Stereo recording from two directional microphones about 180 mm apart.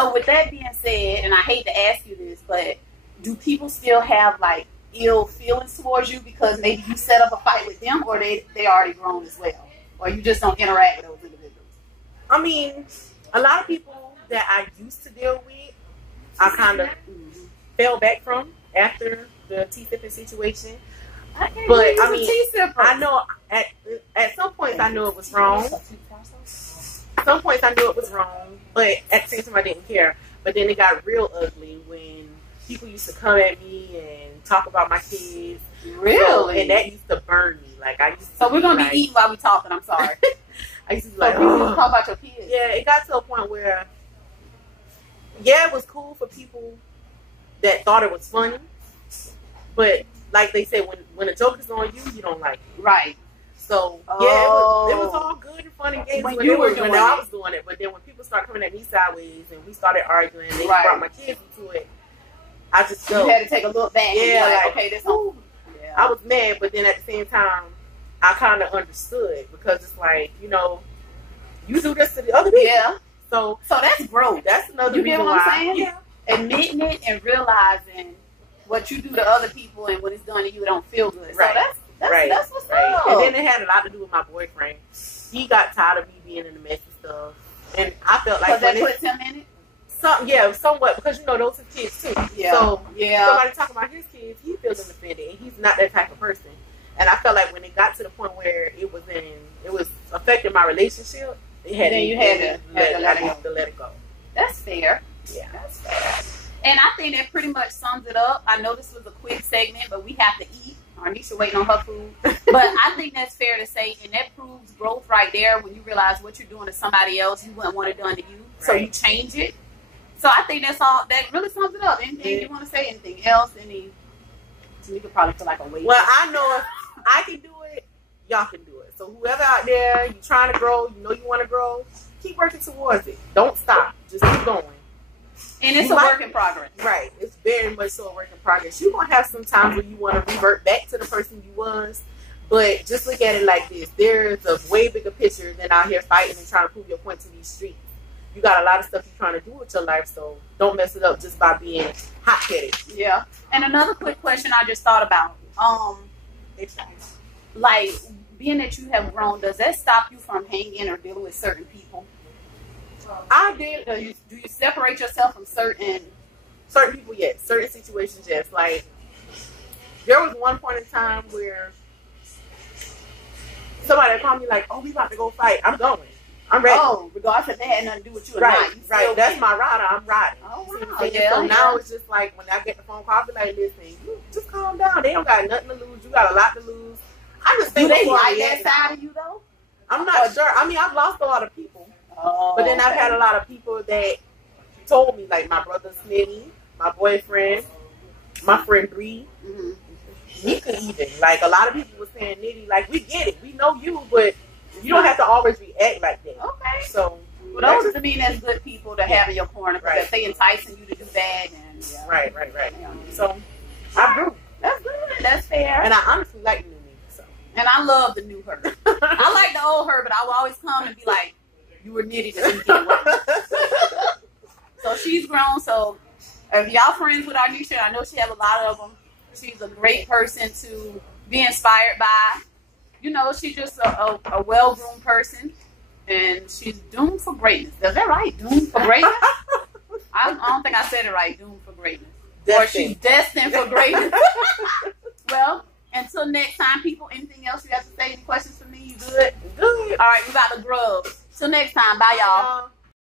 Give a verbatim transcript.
So with that being said, and I hate to ask you this, but do people still have like ill feelings towards you because maybe you set up a fight with them, or they they already grown as well, or you just don't interact with those individuals? I mean, a lot of people that I used to deal with, I kind of mm-hmm. fell back from after the T-Sipping situation. I but I mean, I know at at some points I knew it was wrong. Some points I knew it was wrong, but at the same time I didn't care. But then it got real ugly when people used to come at me and talk about my kids. Really? So, and that used to burn me. Like I used to. So we're gonna like, be eating while we talking. I'm sorry. I used to be like, so oh. talk about your kids. Yeah, it got to a point where, yeah, it was cool for people that thought it was funny, but like they said, when when a joke is on you, you don't like it. Right. So oh. yeah, it was, it was all good and fun and games when, when, you were, when I was doing it. But then when people start coming at me sideways and we started arguing, and they right. brought my kids into it. I just felt, you had to take a look back. Yeah, and like, okay, this whole. Yeah. I was mad, but then at the same time, I kind of understood because it's like, you know, you do this to the other people. Yeah. So, so that's growth. That's another you reason get what why. I'm saying? Yeah. Admitting it and realizing what you do to other people and what it's done to you, it don't feel good. Right. So that's that's, right. that's what's right. up. And then it had a lot to do with my boyfriend. He got tired of me being in the messy stuff, and I felt like that puts him in it. Some, yeah, somewhat, because you know those are kids too. Yeah. So yeah. somebody talking about his kids, he feels offended, and he's not that type of person. And I felt like when it got to the point where it was in, it was affecting my relationship, it had then you had to, let, had to let, I had to let it go. That's fair. Yeah, that's fair. And I think that pretty much sums it up. I know this was a quick segment, but we have to eat. Arnisha waiting on her food. But I think that's fair to say, and that proves growth right there when you realize what you're doing to somebody else, you wouldn't want it done to you. Right. So you change it. So I think that's all. That really sums it up. Anything yeah. you want to say? Anything else? Any? So we could probably feel like a weight. Well, I know if I can do it, y'all can do it. So whoever out there, you trying to grow, you know you want to grow, keep working towards it. Don't stop. Just keep going. And it's you a might, work in progress. Right. It's very much so a work in progress. You're going to have some times where you want to revert back to the person you was. But just look at it like this. There's a way bigger picture than out here fighting and trying to prove your point to these streets. You got a lot of stuff you're trying to do with your life, so don't mess it up just by being hot-headed. Yeah. And another quick question I just thought about. Um, like, being that you have grown, does that stop you from hanging or dealing with certain people? I did. Do you, do you separate yourself from certain certain people? Yes. Certain situations, yes. Like, there was one point in time where somebody called me like, "Oh, we about to go fight." I'm going. I'm ready. Oh, regardless if that had nothing to do with you or right, not. You right, that's my rider. I'm riding. Oh, wow. Yeah, so yeah. now it's just like when I get the phone call, I'll be like, "Listen, you just calm down. They don't got nothing to lose. You got a lot to lose." I just think do they like that side of you though? I'm not or, sure. I mean, I've lost a lot of people. Oh, but then okay. I've had a lot of people that told me, like my brother Smitty, my boyfriend, my friend Bree, mm-hmm. Nika even. Like a lot of people were saying, Nitty, like we get it, we know you, but you don't have to always react like that. Okay. So, well, those to me that's good people to have in your corner because right. if they enticing you to do bad, and yeah. right, right, right. Yeah. So I grew. That's good. That's fair. And I honestly like the new me. So, and I love the new her. I like the old her, but I will always come and be like, you were Nitty to get worse. So she's grown. So if y'all friends with Arnisha, I know she has a lot of them. She's a great person to be inspired by. You know, she's just a, a, a well-groomed person, and she's doomed for greatness. Is that right? Doomed for greatness? I, I don't think I said it right. Doomed for greatness. Destined. Or she's destined for greatness. Well, until next time, people, anything else you have to say? Any questions for me? You good? Good. All right, we about to grub. Till next time. Bye, y'all.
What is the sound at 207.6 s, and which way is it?
A woman's voice, 15° left (ahead or behind).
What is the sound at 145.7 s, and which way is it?
Speech, 20° right (ahead or behind).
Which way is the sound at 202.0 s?
20° right (ahead or behind).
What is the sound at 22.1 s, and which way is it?
A woman's voice, 15° left (ahead or behind).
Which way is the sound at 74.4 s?
20° right (ahead or behind).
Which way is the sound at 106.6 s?
15° left (ahead or behind).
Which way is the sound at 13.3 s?
20° right (ahead or behind).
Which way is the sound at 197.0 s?
15° right (ahead or behind).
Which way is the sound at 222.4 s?
20° right (ahead or behind).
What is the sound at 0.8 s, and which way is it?
A woman's voice, 15° left (ahead or behind).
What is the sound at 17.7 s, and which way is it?
A woman's voice, 15° right (ahead or behind).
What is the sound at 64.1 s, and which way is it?
Speech, 15° right (ahead or behind).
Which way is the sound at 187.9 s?
15° left (ahead or behind).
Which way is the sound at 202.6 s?
20° right (ahead or behind).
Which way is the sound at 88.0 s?
20° right (ahead or behind).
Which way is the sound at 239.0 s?
20° right (ahead or behind).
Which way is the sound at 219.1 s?
20° left (ahead or behind).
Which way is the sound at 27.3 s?
20° right (ahead or behind).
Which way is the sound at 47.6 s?
20° right (ahead or behind).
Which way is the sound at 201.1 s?
20° right (ahead or behind).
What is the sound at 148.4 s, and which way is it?
A man's voice, 20° right (ahead or behind).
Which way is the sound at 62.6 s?
20° right (ahead or behind).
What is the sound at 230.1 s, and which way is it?
A woman's voice, 15° left (ahead or behind).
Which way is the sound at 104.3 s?
20° left (ahead or behind).